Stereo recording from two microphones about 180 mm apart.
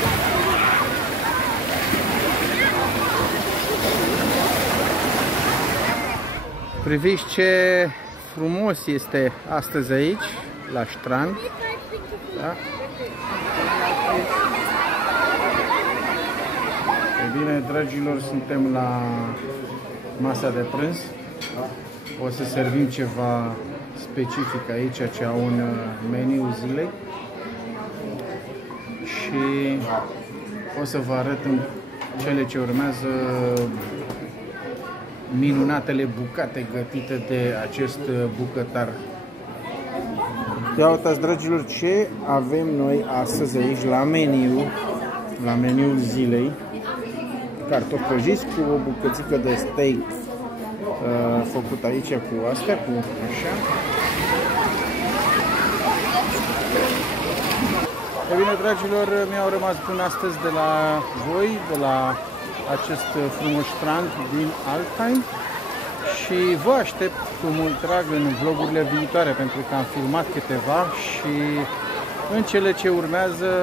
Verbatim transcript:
Priviți ce frumos este astăzi aici, la strand. Da? E bine, dragilor, suntem la masa de prânz. O să servim ceva specific aici, ce au un meniu zilei. Și o să vă arăt în cele ce urmează minunatele bucate gătite de acest bucătar. Ia uitați, dragilor, ce avem noi astăzi aici la meniu, la meniul zilei. Cartofi prăjiți cu o bucățică de steak uh, făcut aici cu astea, cu așa. E bine, dragilor, mi-au rămas până astăzi de la voi, de la acest frumos strand din Altheim și vă aștept cu mult drag în vlogurile viitoare, pentru că am filmat câteva și în cele ce urmează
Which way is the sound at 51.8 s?
10° left (ahead or behind).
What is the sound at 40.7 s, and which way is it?
A man's voice, 15° left (ahead or behind).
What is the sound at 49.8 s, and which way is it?
A man's voice, 15° left (ahead or behind).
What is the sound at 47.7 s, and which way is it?
A man's voice, 15° left (ahead or behind).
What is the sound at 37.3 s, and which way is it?
Speech, centre (ahead or behind).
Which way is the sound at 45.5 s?
15° left (ahead or behind).